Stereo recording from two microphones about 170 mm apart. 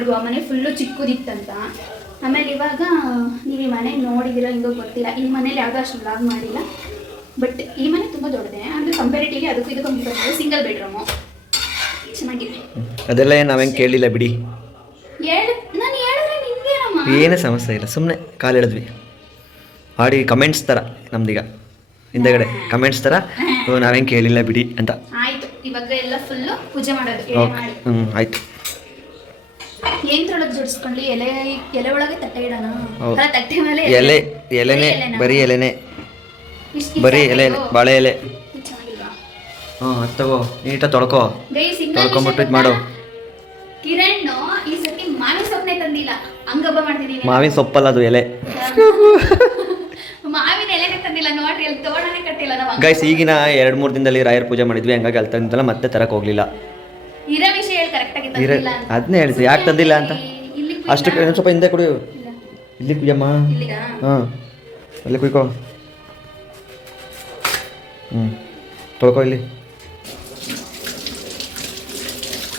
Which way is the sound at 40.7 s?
Centre (ahead or behind).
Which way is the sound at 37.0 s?
Centre (ahead or behind).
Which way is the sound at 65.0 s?
15° left (ahead or behind).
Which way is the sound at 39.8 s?
15° left (ahead or behind).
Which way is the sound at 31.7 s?
90° right.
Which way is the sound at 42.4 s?
Centre (ahead or behind).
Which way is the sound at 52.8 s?
Centre (ahead or behind).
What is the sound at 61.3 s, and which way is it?
A man's voice, 25° left (ahead or behind).